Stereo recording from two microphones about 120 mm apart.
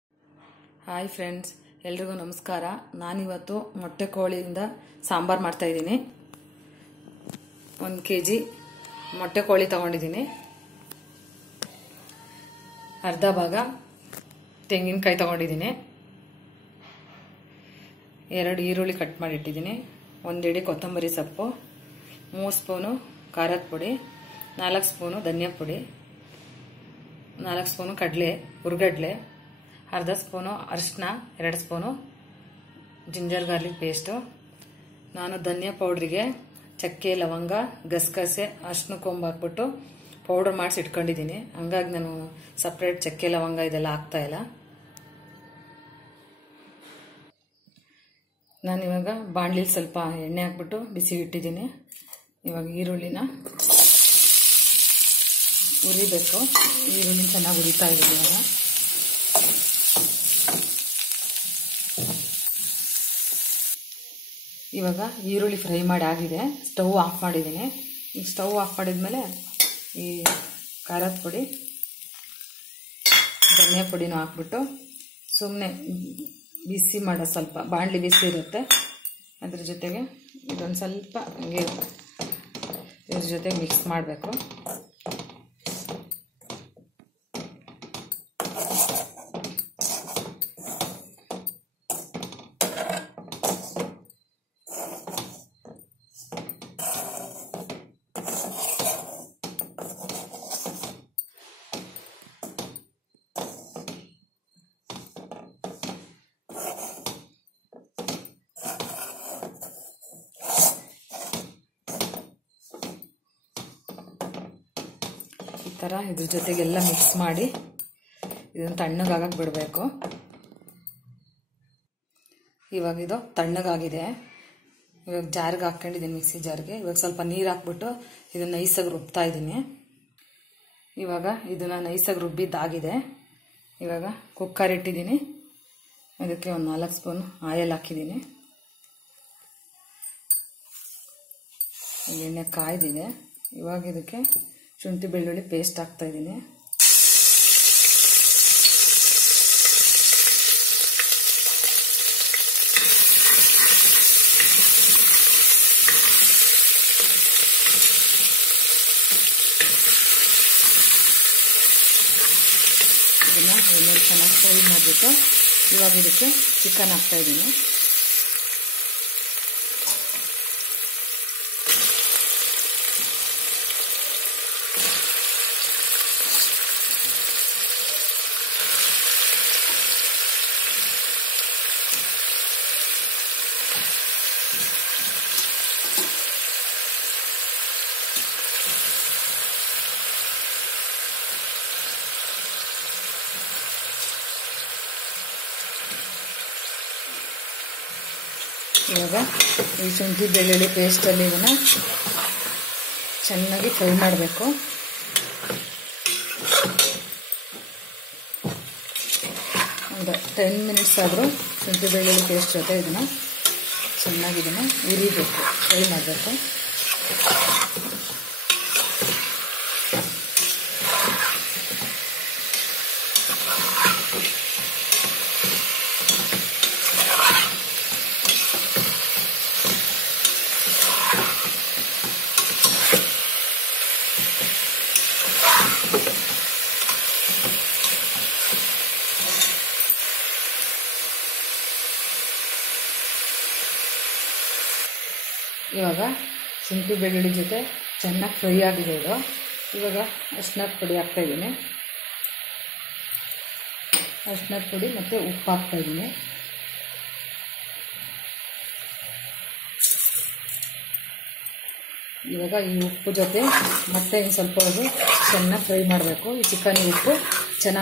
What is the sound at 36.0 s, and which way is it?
A woman's voice, centre (ahead or behind).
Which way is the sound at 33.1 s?
15° left (ahead or behind).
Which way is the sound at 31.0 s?
10° left (ahead or behind).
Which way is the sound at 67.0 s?
Centre (ahead or behind).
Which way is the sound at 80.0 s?
5° left (ahead or behind).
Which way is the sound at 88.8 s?
Centre (ahead or behind).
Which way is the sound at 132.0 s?
45° left (ahead or behind).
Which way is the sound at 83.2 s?
5° left (ahead or behind).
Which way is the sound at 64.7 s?
5° left (ahead or behind).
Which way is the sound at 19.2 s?
10° left (ahead or behind).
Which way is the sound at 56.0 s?
Centre (ahead or behind).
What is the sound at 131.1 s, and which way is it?
A woman's voice, centre (ahead or behind).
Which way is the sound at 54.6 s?
Centre (ahead or behind).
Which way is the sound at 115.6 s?
10° left (ahead or behind).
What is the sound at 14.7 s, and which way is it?
A woman's voice, 10° left (ahead or behind).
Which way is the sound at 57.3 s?
Centre (ahead or behind).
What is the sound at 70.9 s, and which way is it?
A woman's voice, 5° left (ahead or behind).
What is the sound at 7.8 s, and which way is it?
A woman's voice, 10° left (ahead or behind).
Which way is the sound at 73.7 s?
5° left (ahead or behind).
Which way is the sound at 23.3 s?
5° left (ahead or behind).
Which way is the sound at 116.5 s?
Centre (ahead or behind).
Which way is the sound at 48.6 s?
10° left (ahead or behind).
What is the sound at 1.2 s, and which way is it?
A woman's voice, 5° right (ahead or behind).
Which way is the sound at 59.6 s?
Centre (ahead or behind).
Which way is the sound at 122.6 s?
Centre (ahead or behind).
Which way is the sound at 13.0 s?
15° left (ahead or behind).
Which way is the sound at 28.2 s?
15° left (ahead or behind).